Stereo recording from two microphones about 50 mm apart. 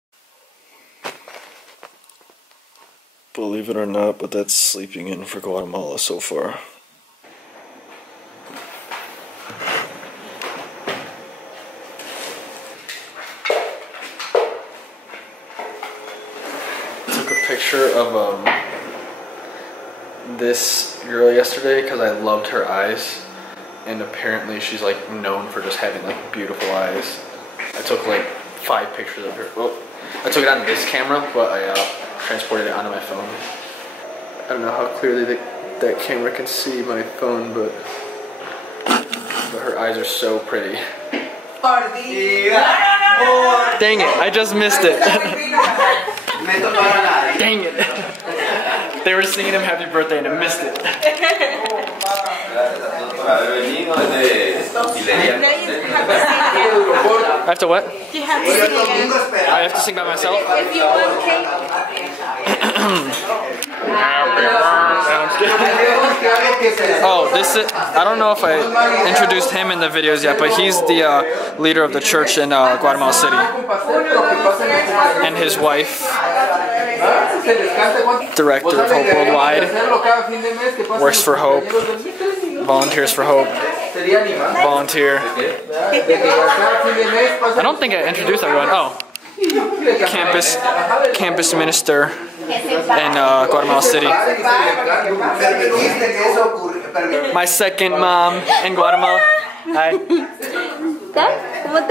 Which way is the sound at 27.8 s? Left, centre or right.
Centre.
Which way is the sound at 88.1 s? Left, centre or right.
Right.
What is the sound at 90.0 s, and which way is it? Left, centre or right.
Speech, centre.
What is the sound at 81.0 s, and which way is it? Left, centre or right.
Speech, centre.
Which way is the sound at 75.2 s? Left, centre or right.
Centre.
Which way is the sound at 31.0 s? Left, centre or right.
Centre.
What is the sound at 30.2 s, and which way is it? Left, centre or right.
Speech, centre.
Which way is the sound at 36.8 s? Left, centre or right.
Left.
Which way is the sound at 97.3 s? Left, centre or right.
Centre.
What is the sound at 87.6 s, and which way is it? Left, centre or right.
A woman's voice, centre.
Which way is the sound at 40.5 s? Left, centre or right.
Centre.